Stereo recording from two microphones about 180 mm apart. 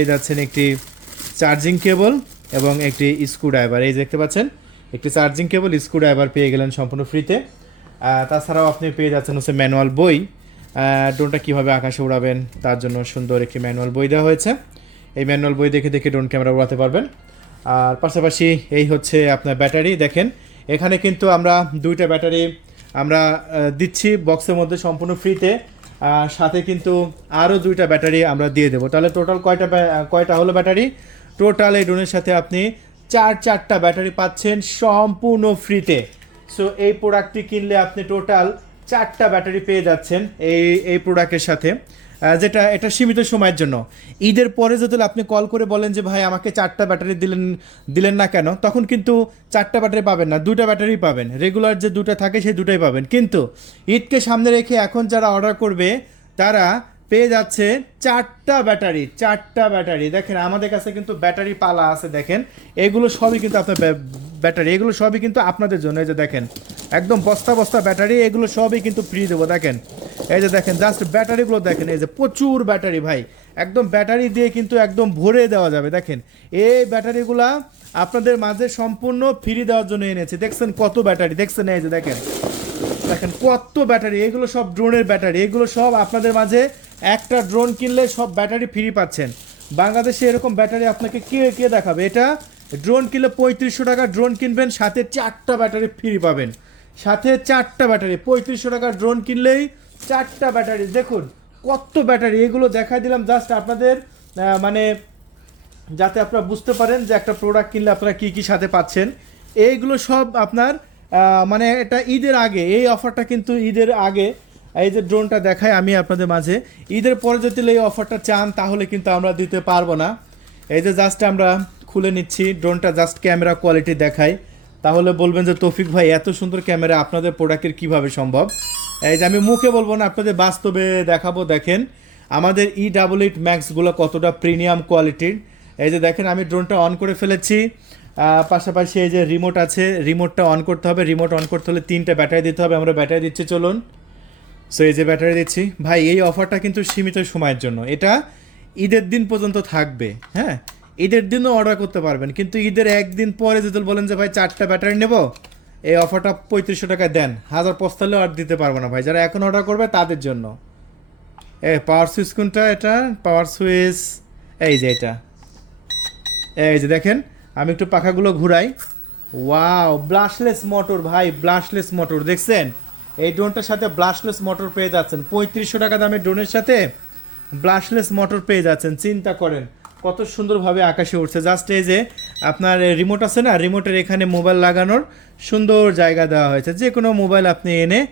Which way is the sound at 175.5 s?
45° right (ahead or behind).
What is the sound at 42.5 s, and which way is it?
Speech, 40° right (ahead or behind).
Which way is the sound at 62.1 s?
70° right (ahead or behind).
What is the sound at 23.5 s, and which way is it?
Speech, 45° right (ahead or behind).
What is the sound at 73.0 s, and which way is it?
A man's voice, 45° right (ahead or behind).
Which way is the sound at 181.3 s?
45° right (ahead or behind).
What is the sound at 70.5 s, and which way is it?
Speech, 85° right.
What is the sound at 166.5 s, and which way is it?
Speech, 45° right (ahead or behind).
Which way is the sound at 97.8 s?
40° right (ahead or behind).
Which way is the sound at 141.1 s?
50° right (ahead or behind).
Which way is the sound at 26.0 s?
70° right (ahead or behind).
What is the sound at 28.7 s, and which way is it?
Speech, 60° right (ahead or behind).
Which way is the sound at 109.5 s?
80° right.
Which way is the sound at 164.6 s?
50° right (ahead or behind).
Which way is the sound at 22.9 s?
50° right (ahead or behind).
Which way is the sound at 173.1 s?
25° right (ahead or behind).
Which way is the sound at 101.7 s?
70° right (ahead or behind).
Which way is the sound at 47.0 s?
30° right (ahead or behind).